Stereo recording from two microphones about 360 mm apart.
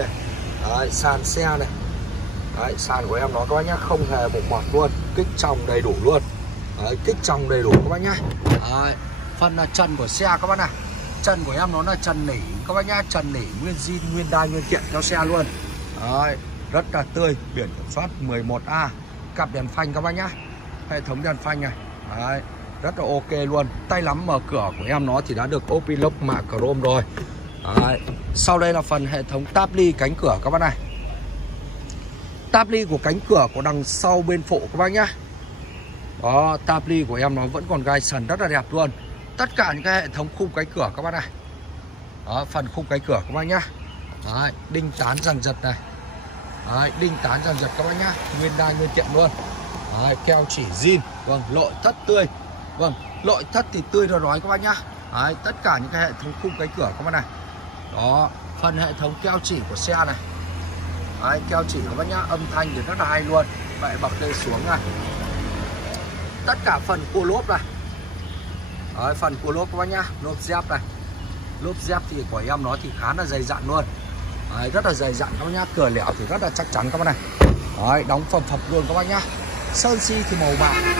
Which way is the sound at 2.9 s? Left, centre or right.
Centre.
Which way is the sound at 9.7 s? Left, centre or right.
Centre.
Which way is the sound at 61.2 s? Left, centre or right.
Centre.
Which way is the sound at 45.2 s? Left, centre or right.
Centre.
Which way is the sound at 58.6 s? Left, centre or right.
Centre.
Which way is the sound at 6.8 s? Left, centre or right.
Centre.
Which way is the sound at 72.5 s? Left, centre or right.
Centre.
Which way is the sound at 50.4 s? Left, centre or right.
Centre.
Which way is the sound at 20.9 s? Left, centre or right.
Centre.